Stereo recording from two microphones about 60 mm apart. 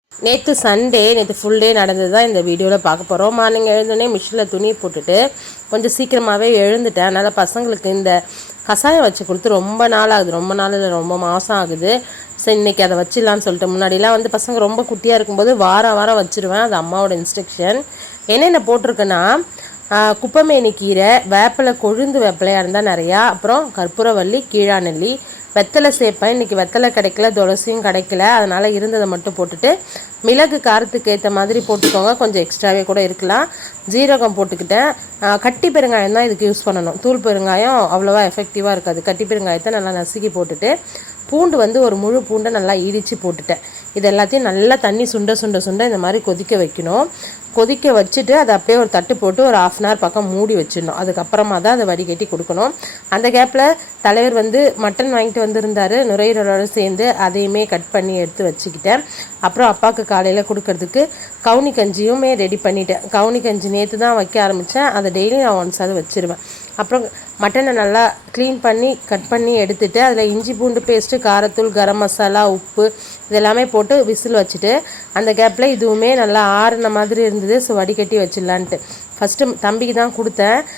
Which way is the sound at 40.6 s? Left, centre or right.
Left.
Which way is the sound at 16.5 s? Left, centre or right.
Left.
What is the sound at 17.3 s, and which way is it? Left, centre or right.
Speech, left.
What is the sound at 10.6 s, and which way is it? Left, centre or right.
A woman's voice, left.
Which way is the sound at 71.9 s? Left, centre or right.
Left.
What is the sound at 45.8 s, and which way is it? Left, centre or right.
A woman's voice, left.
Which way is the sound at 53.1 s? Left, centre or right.
Left.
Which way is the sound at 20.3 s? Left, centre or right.
Left.